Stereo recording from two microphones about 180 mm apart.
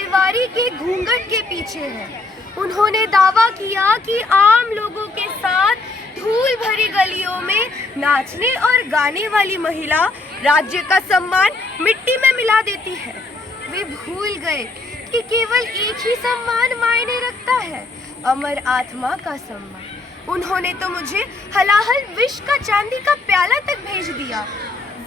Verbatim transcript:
दीवारी के घूंघट के पीछे है। उन्होंने दावा किया कि आम लोगों के साथ धूल भरी गलियों में नाचने और गाने वाली महिला राज्य का सम्मान मिट्टी में मिला देती है। वे भूल गए कि केवल एक ही सम्मान मायने रखता है, अमर आत्मा का सम्मान। उन्होंने तो मुझे हलाहल विष का चांदी का प्याला तक भेज दिया।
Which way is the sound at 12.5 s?
15° right (ahead or behind).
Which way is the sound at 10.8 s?
15° left (ahead or behind).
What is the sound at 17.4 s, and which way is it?
A woman's voice, 15° right (ahead or behind).